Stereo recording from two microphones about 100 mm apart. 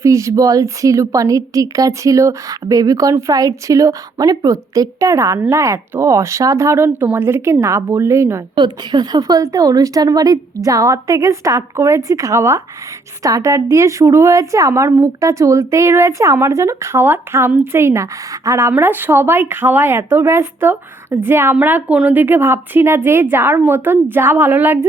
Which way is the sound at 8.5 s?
45° right (ahead or behind).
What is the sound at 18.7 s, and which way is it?
Speech, 20° right (ahead or behind).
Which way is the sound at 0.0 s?
30° right (ahead or behind).